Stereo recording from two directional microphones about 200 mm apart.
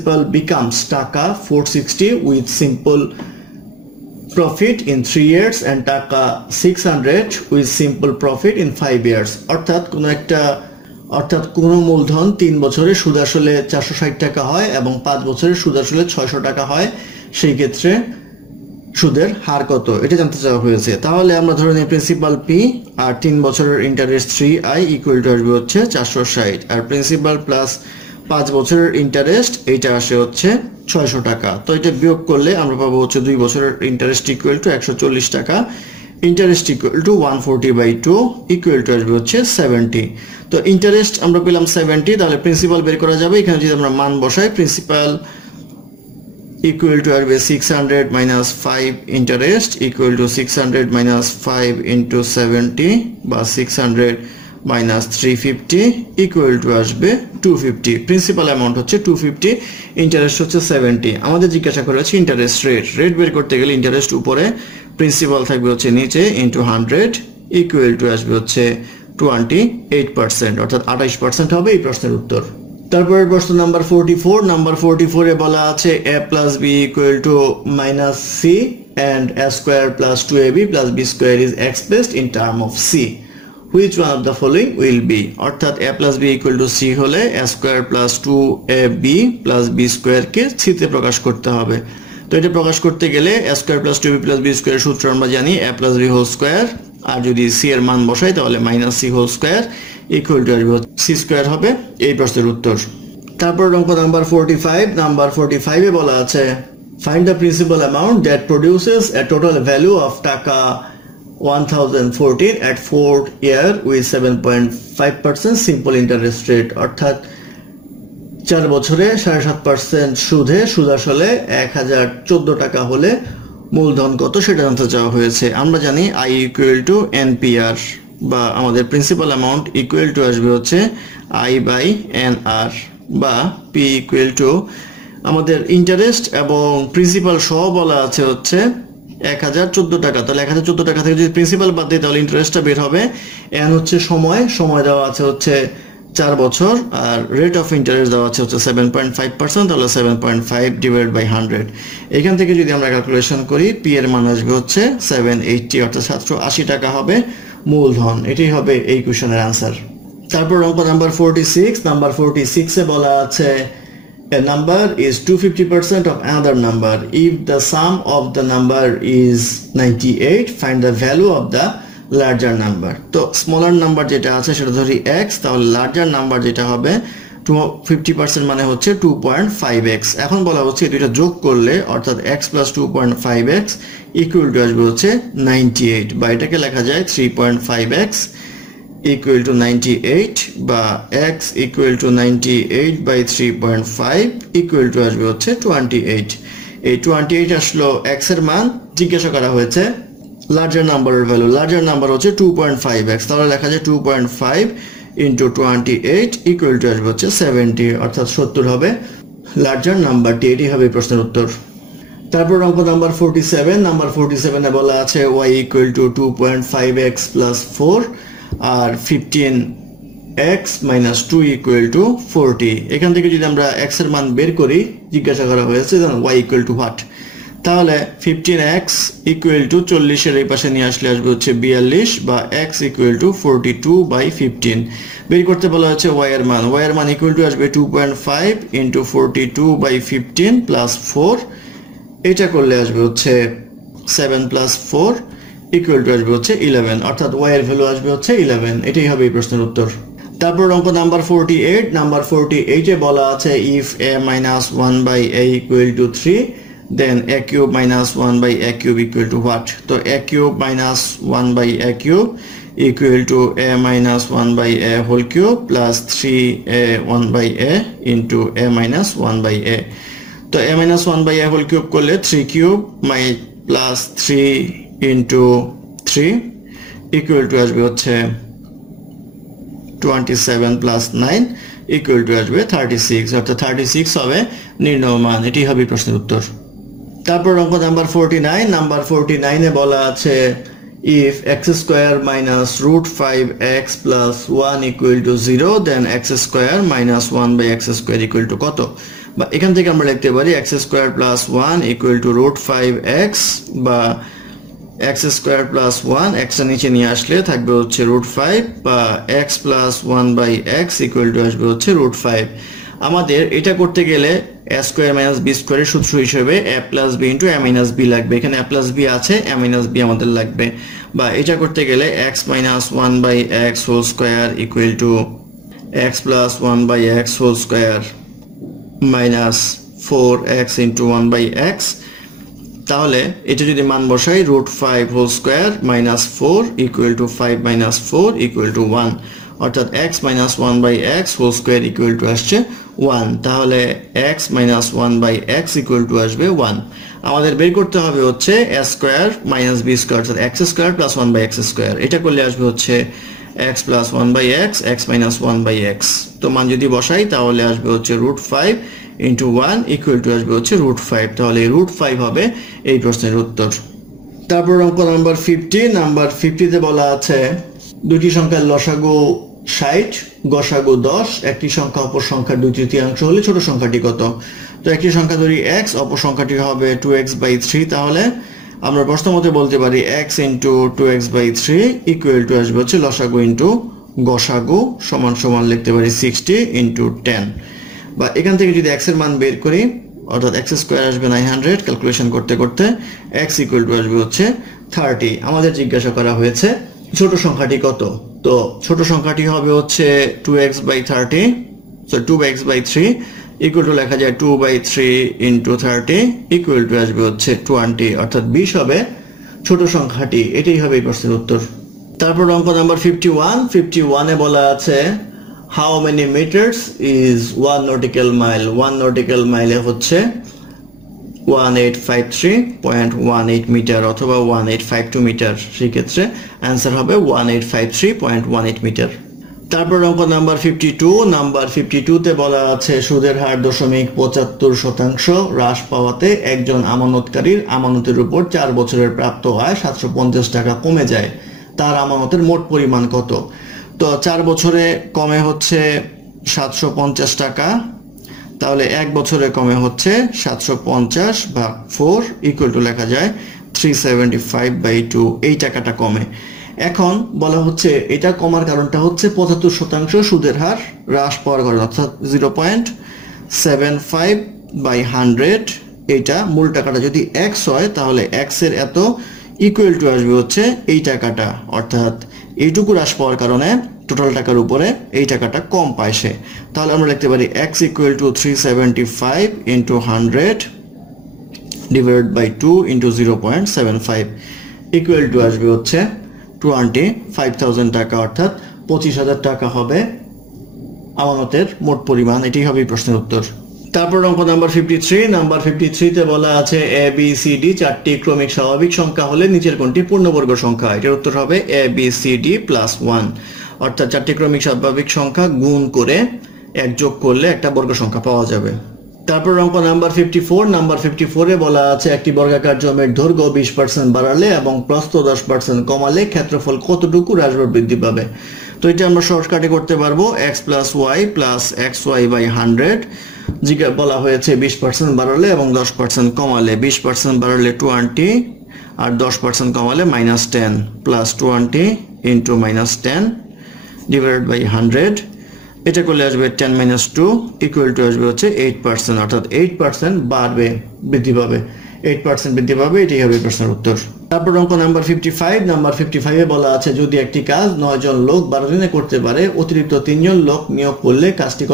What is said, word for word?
becomes টাকা four sixty with simple profit in three years and টাকা six hundred with simple profit in five years. অর্থাৎ কোন একটা অর্থাৎ কোন মূলধন তিন বছরে সুদ আসলে চারশো ষাট টাকা হয় এবং পাঁচ বছরে সুদ আসলে ছয়শো টাকা হয়, সেই ক্ষেত্রে সুদের হার কত এটা জানতে চাওয়া হয়েছে। তাহলে আমরা ধরে নিই প্রিন্সিপাল পি আর তিন বছরের interest three I equal to আসবে হচ্ছে চারশো ষাট, আর প্রিন্সিপাল প্লাস পাঁচ বছরের ইন্টারেস্ট এইটা আসে হচ্ছে ছয়শো টাকা। তো এটা বিয়োগ করলে আমরা পাবো হচ্ছে দুই বছরের ইন্টারেস্ট ইকুয়াল টু একশো চল্লিশ টাকা, interest equal to one forty by two equal to আসবে হচ্ছে সেভেন্টি। তো ইন্টারেস্ট আমরা পেলাম সেভেন্টি, তাহলে প্রিন্সিপাল বের করা যাবে। এখানে যদি আমরা মান বসাই প্রিন্সিপাল ইকুয়াল টু আসবে six hundred minus five interest equal to six hundred minus five into seventy বা six hundred minus three fifty equal to আসবে টু ফিফটি। প্রিন্সিপাল অ্যামাউন্ট হচ্ছে টু ফিফটি, ইন্টারেস্ট হচ্ছে সেভেন্টি। আমাদের জিজ্ঞাসা করা হচ্ছে interest rate. Rate বের করতে গেলে ইন্টারেস্ট উপরে, প্রিন্সিপাল থাকবে হচ্ছে নিচে, ইন্টু হান্ড্রেড ইকুয়াল টু আসবে হচ্ছে টোয়েন্টি এইট পার্সেন্ট, অর্থাৎ আঠাইশ পার্সেন্ট হবে এই প্রশ্নের উত্তর। তারপরে প্রশ্ন number forty four number forty ফোরে বলা আছে এ plus B equal to minus C and a square plus two A B plus B square is expressed in term of C, which one of the following will be. অর্থাৎ এ plus B equal to C হলে এ square plus two A B plus B স্কোয়ারকে সিতে প্রকাশ করতে হবে। তো এটা প্রকাশ করতে গেলে এ square plus two B plus B square সূত্র আমরা জানি এ প্লাস বি হোল স্কোয়ার, আর যদি সি এর মান বসাই তাহলে minus C whole square equal to আসবে সি স্কোয়ার হবে এই প্রশ্নের উত্তর। তারপর অঙ্ক number forty five number forty five এ বলা আছে find the principal amount that produces A total value of টাকা one thousand fourteen at four year with seven point five percent simple interest rate। অর্থাৎ চার বছরে সাড়ে সাত পার্সেন্ট সুদে সুদ আসলে এক হাজার চোদ্দ টাকা হলে মূলধন কত সেটা জানতে চাওয়া হয়েছে। আমরা জানি I equal to N P R বা আমাদের প্রিন্সিপাল অ্যামাউন্ট ইকুয়াল টু আসবে হচ্ছে আই বাই এন আর বা পি ইকুয়াল টু আমাদের ইন্টারেস্ট এবং প্রিন্সিপাল সহ বলা আছে হচ্ছে এক হাজার চোদ্দ টাকা। তাহলে এক হাজার চোদ্দ টাকা থেকে যদি প্রিন্সিপাল বাদ দিই তাহলে ইন্টারেস্টটা বের হবে। এন হচ্ছে সময়, সময় দেওয়া আছে হচ্ছে চার বছর, আর রেট অফ ইন্টারেস্ট দেওয়া আছে হচ্ছে সেভেন পয়েন্ট ফাইভ পার্সেন্ট, তাহলে seven point five divide by hundred. এখান থেকে যদি আমরা ক্যালকুলেশন করি পি এর মান আসবে হচ্ছে সেভেন এইটটি, অর্থাৎ সাতশো আশি টাকা হবে মূলধন। এটাই হবে এই কোশ্চেনের আনসার। তারপর অঙ্ক number forty six number forty সিক্সে বলা আছে a number is two hundred fifty percent of another number. If the sum of the number is ninety-eight, find the value of the larger number. তো smaller number যেটা আছে সেটা ধরি x, তাহলে larger number যেটা হবে two hundred fifty percent মানে হচ্ছে two point five x। এখন বলা হচ্ছে দুইটা যোগ করলে অর্থাৎ x plus two point five x equal to আসবে হচ্ছে ninety-eight, বা এটাকে লেখা যায় three point five x equal to ninety-eight বা x equal to ninety-eight by three point five equal to আসবে হচ্ছে twenty-eight। এই twenty-eight আসলো x এর মান। জিজ্ঞাসা করা হয়েছে লার্জার নাম্বারের ভ্যালু, লার্জার নাম্বার হচ্ছে two point five x, তাহলে লেখা যায় two point five into twenty-eight equal to আসবে হচ্ছে seventy, অর্থাৎ সত্তর হবে লার্জার নাম্বারটি। এটি হবে প্রশ্নের উত্তর। তারপর অঙ্ক number forty seven number forty seven এ বলা আছে y equal to two point five x plus four R fifteen x minus two equal to forty। এখান থেকে যদি আমরা x এর মান বের করি, জিজ্ঞাসা করা হয়েছে y equal to what, তাহলে fifteen x equal to চল্লিশ এর এই পাশে নিয়ে আসলে আসবে হচ্ছে বিয়াল্লিশ বা x equal to forty-two by fifteen। বের করতে বলা হচ্ছে y এর মান, y এর মান equal to আসবে two point five into forty-two by fifteen plus four, এটা করলে আসবে হচ্ছে seven plus four equal to আসবে হচ্ছে eleven, অর্থাৎ y এর ভ্যালু আসবে হচ্ছে eleven। এটাই হবে এই প্রশ্নের উত্তর। তারপর অঙ্ক number forty eight number forty eight এ বলা আছে if a minus one by a equal to three then a cube minus one by a cube equal to what। তো a cube minus one by a cube equal to a minus one by a whole cube plus three a one by a into a minus one by a। তো a minus one by a whole cube করলে three cube my plus three into three equal to আসবে হচ্ছে twenty seven plus nine equal to আসবে thirty six, অর্থাৎ thirty six হবে নির্ণয় মান। এটি হবে প্রশ্নের উত্তর। তারপর অঙ্ক number forty nine. Number forty নাইনে বলা আছে if x square minus root five x plus one equal to zero then x square minus one by x square equal to কত? বা এখান থেকে আমরা লিখতে পারি x square plus one equal to root five x বা x square plus one, x এর নিচে নিয়ে আসলে থাকবে হচ্ছে root five বা x plus one by x equal to আসবে হচ্ছে root five। আমাদের এটা করতে গেলে a square minus b square এর সূত্র হিসেবে a plus b into a minus b লাগবে। এখানে a plus b আছে, a minus b আমাদের লাগবে। বা এটা করতে গেলে x minus one by x whole square equal to x plus one by x whole square minus four x into one by x। তাহলে এটা যদি মান বসাই root five whole square minus four equal to five minus four equal to one, অর্থাৎ x minus one by x whole square equal to আসছে one। তাহলে x minus one by x equal to আসবে one। আমাদের বের করতে হবে হচ্ছে a square minus b square, অর্থাৎ x square plus one by x square। এটা করলে আসবে হচ্ছে x plus one by x, x minus one by x। তো মান যদি বসাই তাহলে আসবে হচ্ছে root five into one equal to আসবে হচ্ছে root five। তাহলে root five হবে এই প্রশ্নের উত্তর। তারপর অঙ্ক নাম্বার ফিফটি। নাম্বার ফিফটি তে বলা আছে দুটি সংখ্যার লসাগু ষাট, গসাগু দশ, একটি সংখ্যা অপর সংখ্যার দুই তৃতীয়াংশ হলে ছোট সংখ্যাটি কত? তো একটি সংখ্যা ধরি x, অপর সংখ্যাটি হবে টু এক্স by থ্রি। তাহলে আমরা প্রশ্ন মতে বলতে পারি x into two x by three equal to আসবে হচ্ছে লসাগু into গসাগু সমান সমান লিখতে পারি সিক্সটি into টেন। বা এখান থেকে যদি x এর মান বের করি অর্থাৎ x স্কয়ার আসবে নাইন হান্ড্রেড, ক্যালকুলেশন করতে করতে x equal to আসবে হচ্ছে থার্টি। আমাদের জিজ্ঞাসা করা হয়েছে ছোট সংখ্যাটি কত? তো ছোট সংখ্যাটি হবে হচ্ছে two x by thirty, so two x by three equal to লেখা যায় two by three into thirty equal to আসবে হচ্ছে টোয়েন্টি, অর্থাৎ বিশ হবে ছোট সংখ্যাটি। এটাই হবে এই প্রশ্নের উত্তর। তারপর অঙ্ক number fifty one. Fifty one এ বলা আছে how many meters is one nautical mile? one nautical mile হচ্ছে one eight five three point one eight metre অথবা one eight five two metre. সেই ক্ষেত্রে आंसर হবে one eight five three point one eight metre. তারপর অঙ্ক number fifty two. Number fifty two তে বলা আছে সুদের হার দশমিক পঁচাত্তর শতাংশ হ্রাস পাওয়াতে একজন আমানতকারীর আমানতের উপর চার বছরের প্রাপ্ত আয় সাতশো পঞ্চাশ টাকা কমে যায়, তার আমানতের মোট পরিমাণ কত? তো চার বছরে কমে হচ্ছে সাতশো পঞ্চাশ টাকা, তাহলে এক বছরে কমে হচ্ছে সাতশো পঞ্চাশ ভাগ ফোর ইকুয়াল টু লেখা যায় three seventy five by two. এই টাকাটা কমে। এখন বলা হচ্ছে এটা কমার কারণটা হচ্ছে পঁচাত্তর শতাংশ সুদের হার হ্রাস পাওয়ার কারণে, অর্থাৎ zero point seven five by hundred. এটা মূল টাকাটা যদি এক্স হয় তাহলে এক্স এর এত ইকুয়াল টু আসবে হচ্ছে এই টাকাটা, অর্থাৎ এইটুকু হ্রাস পাওয়ার কারণে টোটাল টাকার উপরে এই টাকাটা কম পায় সে। তাহলে আমরা লিখতে পারি x equal to three seventy five into hundred divided by two into zero point seven five equal to আসবে হচ্ছে টোয়েন্টি ফাইভ থাউজেন্ড টাকা, অর্থাৎ পঁচিশ হাজার টাকা হবে আমানতের মোট পরিমাণ। এটি হবে প্রশ্নের উত্তর। তারপর অঙ্ক number fifty three. Number fifty three তে বলা আছে এ বি সি ডি চারটি ক্রমিক স্বাভাবিক সংখ্যা হলে নিচের কোনটি পূর্ণবর্গ সংখ্যা? এটার উত্তর হবে A B C D plus one, অর্থাৎ চারটি ক্রমিক স্বাভাবিক সংখ্যা গুণ করে এক যোগ করলে একটা বর্গ সংখ্যা পাওয়া যাবে। তারপর অঙ্ক number fifty four. Number fifty four এ বলা আছে একটি বর্গাকার জমির দৈর্ঘ্য বিশ পার্সেন্ট বাড়ালে এবং প্রস্থ দশ পার্সেন্ট কমালে ক্ষেত্রফল কতটুকু হ্রাস বা বৃদ্ধি পাবে? তো এটা আমরা শর্টকাটে করতে পারবো x plus Y plus x Y by hundred. জিজ্ঞাসা বলা হয়েছে বিশ পার্সেন্ট বাড়ালে এবং দশ পার্সেন্ট কমালে। বিশ পার্সেন্ট বাড়ালে টোয়েন্টি আর দশ পার্সেন্ট কমালে minus ten plus twenty into minus ten divided by hundred. এটা করলে আসবে ten minus two equal to আসবে হচ্ছে এইট পার্সেন্ট, অর্থাৎ এইট পার্সেন্ট বাড়বে বৃদ্ধি পাবে, এইট পার্সেন্ট বৃদ্ধি পাবে। এটাই হবে প্রশ্নের উত্তর। তারপর অঙ্ক number fifty five. Number fifty five এ বলা আছে যদি একটি কাজ নয় জন লোক বারো দিনে করতে পারে অতিরিক্ত তিনজন লোক নিয়োগ করলে কাজটি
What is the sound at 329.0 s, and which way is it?
A man's voice, 45° right (ahead or behind).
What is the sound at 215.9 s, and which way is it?
Speech, 45° right (ahead or behind).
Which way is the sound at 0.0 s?
50° right (ahead or behind).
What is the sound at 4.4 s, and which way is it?
Speech, 50° right (ahead or behind).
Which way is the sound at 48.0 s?
50° right (ahead or behind).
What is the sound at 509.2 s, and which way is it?
Speech, 45° right (ahead or behind).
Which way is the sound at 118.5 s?
50° right (ahead or behind).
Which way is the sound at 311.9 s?
45° right (ahead or behind).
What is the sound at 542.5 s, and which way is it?
A man's voice, 40° right (ahead or behind).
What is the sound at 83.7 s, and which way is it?
Speech, 50° right (ahead or behind).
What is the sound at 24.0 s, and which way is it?
Speech, 50° right (ahead or behind).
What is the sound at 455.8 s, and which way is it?
Speech, 40° right (ahead or behind).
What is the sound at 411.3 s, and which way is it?
Speech, 40° right (ahead or behind).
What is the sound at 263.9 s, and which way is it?
Speech, 40° right (ahead or behind).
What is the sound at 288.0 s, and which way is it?
Speech, 40° right (ahead or behind).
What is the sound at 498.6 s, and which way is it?
Speech, 45° right (ahead or behind).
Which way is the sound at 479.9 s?
40° right (ahead or behind).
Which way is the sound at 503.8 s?
45° right (ahead or behind).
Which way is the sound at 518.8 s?
50° right (ahead or behind).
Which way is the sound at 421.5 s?
50° right (ahead or behind).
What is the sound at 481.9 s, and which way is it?
A man's voice, 40° right (ahead or behind).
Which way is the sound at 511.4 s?
50° right (ahead or behind).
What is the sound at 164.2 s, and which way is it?
Speech, 45° right (ahead or behind).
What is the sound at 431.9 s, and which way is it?
A man's voice, 45° right (ahead or behind).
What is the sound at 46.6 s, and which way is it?
Speech, 50° right (ahead or behind).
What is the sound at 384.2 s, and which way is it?
Speech, 45° right (ahead or behind).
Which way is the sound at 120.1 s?
50° right (ahead or behind).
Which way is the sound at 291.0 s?
50° right (ahead or behind).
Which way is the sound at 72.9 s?
50° right (ahead or behind).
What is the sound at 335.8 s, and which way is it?
A man's voice, 45° right (ahead or behind).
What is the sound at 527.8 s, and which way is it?
A man's voice, 50° right (ahead or behind).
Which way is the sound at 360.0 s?
45° right (ahead or behind).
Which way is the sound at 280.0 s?
45° right (ahead or behind).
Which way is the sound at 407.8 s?
45° right (ahead or behind).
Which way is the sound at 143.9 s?
50° right (ahead or behind).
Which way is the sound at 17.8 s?
45° right (ahead or behind).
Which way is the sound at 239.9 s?
40° right (ahead or behind).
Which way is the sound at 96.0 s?
50° right (ahead or behind).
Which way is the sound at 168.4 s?
40° right (ahead or behind).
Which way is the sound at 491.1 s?
40° right (ahead or behind).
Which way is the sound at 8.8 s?
45° right (ahead or behind).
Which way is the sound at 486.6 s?
40° right (ahead or behind).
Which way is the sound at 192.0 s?
45° right (ahead or behind).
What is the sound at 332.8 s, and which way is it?
A man's voice, 45° right (ahead or behind).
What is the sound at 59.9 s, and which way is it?
Speech, 50° right (ahead or behind).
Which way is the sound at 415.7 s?
50° right (ahead or behind).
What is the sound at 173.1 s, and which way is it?
Speech, 45° right (ahead or behind).